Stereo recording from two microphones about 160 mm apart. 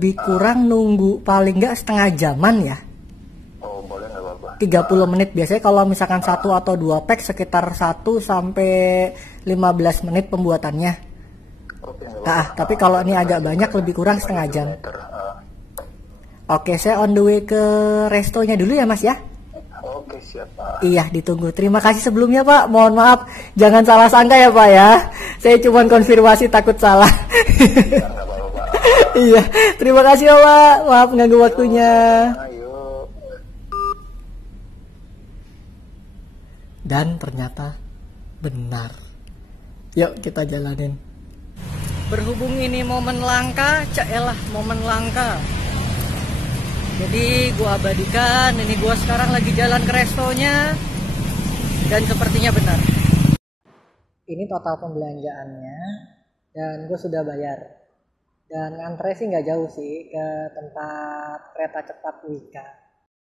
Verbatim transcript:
Lebih kurang nunggu paling nggak setengah jaman ya. Oh boleh nggak apa-apa. tiga puluh menit biasanya kalau misalkan satu atau dua pack sekitar satu sampai lima belas menit pembuatannya. Oke, nah, tapi kalau ini agak banyak lebih kurang setengah jam. Oke, saya on the way ke restonya dulu ya Mas ya. Oke siap Pak. Iya ditunggu. Terima kasih sebelumnya Pak. Mohon maaf, jangan salah sangka ya Pak ya. Saya cuma konfirmasi takut salah. Ya, nggak apa-apa, Pak. Iya, terima kasih ya Pak. Maaf mengganggu waktunya. Ayo. Dan ternyata benar. Yuk kita jalanin. Berhubung ini momen langka, ceelah momen langka. Jadi gua abadikan, ini gua sekarang lagi jalan ke restonya. Dan sepertinya benar. Ini total pembelanjaannya. Dan gue sudah bayar. Dan antre sih nggak jauh sih ke tempat kereta cepat Wika.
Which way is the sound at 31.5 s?
20° left (ahead or behind).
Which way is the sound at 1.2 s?
15° left (ahead or behind).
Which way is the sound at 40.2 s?
25° left (ahead or behind).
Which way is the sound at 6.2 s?
15° left (ahead or behind).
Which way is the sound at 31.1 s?
Centre (ahead or behind).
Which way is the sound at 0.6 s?
Centre (ahead or behind).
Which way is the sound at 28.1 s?
25° left (ahead or behind).